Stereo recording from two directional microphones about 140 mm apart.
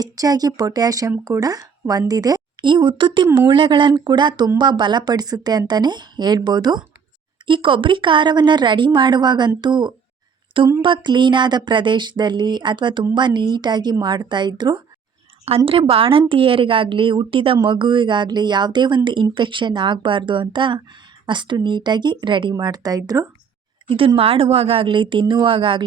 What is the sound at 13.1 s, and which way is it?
Speech, 35° right (ahead or behind).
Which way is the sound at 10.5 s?
35° right (ahead or behind).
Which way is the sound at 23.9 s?
40° right (ahead or behind).